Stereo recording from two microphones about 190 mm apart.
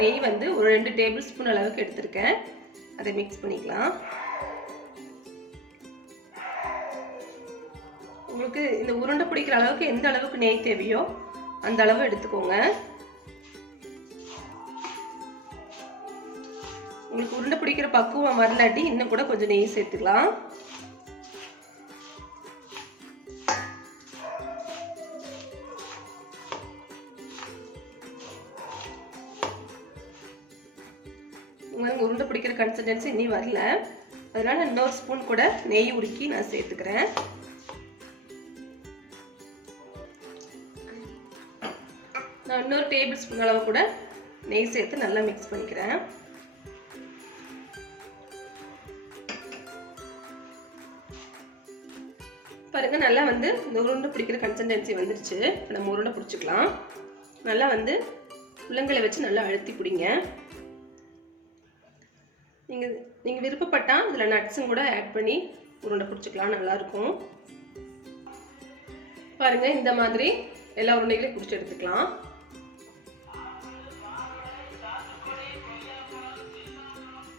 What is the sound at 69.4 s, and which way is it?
A woman's voice, 55° right (ahead or behind).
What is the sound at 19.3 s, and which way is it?
A woman's voice, 60° right (ahead or behind).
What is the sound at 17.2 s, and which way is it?
A woman's voice, 60° right (ahead or behind).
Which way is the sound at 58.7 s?
45° right (ahead or behind).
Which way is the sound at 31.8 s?
60° right (ahead or behind).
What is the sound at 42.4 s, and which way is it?
A woman's voice, 60° right (ahead or behind).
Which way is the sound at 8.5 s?
60° right (ahead or behind).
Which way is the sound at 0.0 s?
60° right (ahead or behind).